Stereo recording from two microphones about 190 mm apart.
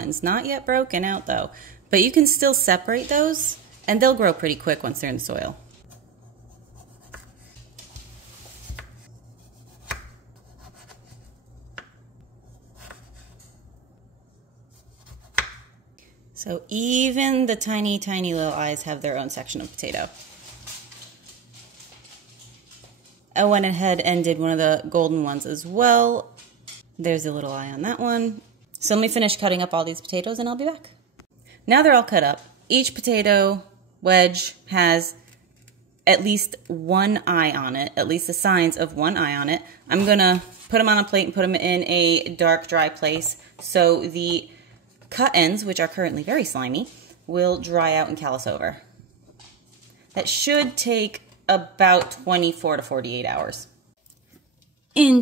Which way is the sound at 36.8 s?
55° right (ahead or behind).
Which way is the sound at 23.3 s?
40° right (ahead or behind).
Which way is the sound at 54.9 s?
5° right (ahead or behind).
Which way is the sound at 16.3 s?
45° right (ahead or behind).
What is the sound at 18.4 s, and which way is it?
A man's voice, 40° right (ahead or behind).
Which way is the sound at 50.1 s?
60° right (ahead or behind).